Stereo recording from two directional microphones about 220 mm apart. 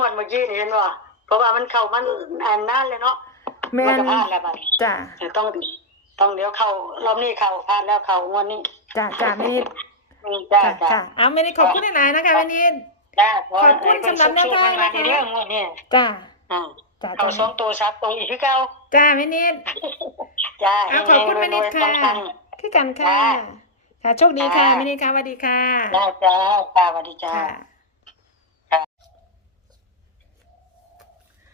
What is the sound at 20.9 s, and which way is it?
A woman's voice, 35° left (ahead or behind).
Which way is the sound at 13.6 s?
35° left (ahead or behind).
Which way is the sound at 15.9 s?
20° left (ahead or behind).